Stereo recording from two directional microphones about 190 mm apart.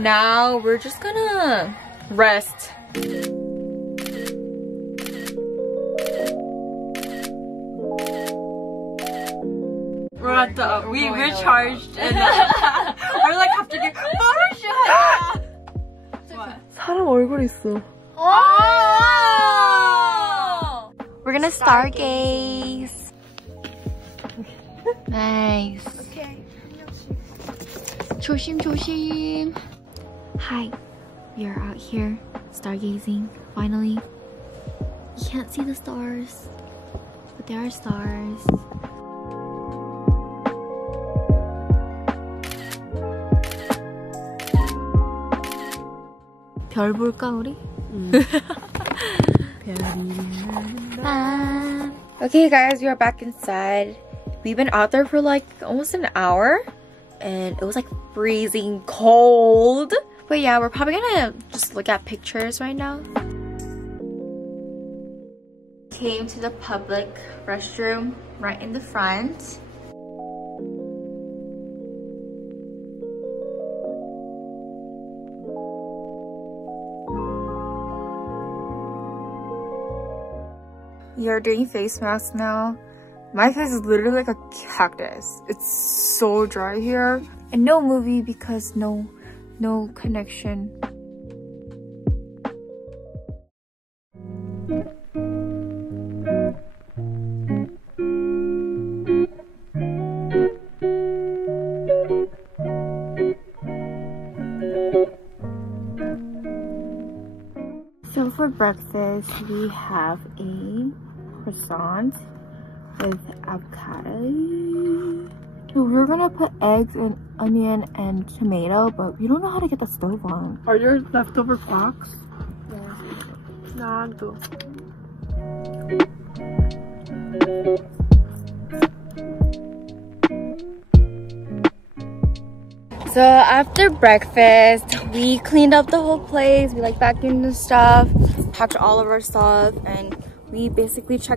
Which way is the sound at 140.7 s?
10° left (ahead or behind).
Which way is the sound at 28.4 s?
Centre (ahead or behind).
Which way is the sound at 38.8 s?
Centre (ahead or behind).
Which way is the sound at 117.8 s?
30° left (ahead or behind).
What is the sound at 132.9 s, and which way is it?
Speech, 5° left (ahead or behind).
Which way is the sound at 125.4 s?
Centre (ahead or behind).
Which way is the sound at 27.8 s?
10° left (ahead or behind).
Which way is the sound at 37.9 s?
10° right (ahead or behind).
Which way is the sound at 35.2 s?
Centre (ahead or behind).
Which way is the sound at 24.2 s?
10° left (ahead or behind).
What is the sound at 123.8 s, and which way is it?
Speech, 30° right (ahead or behind).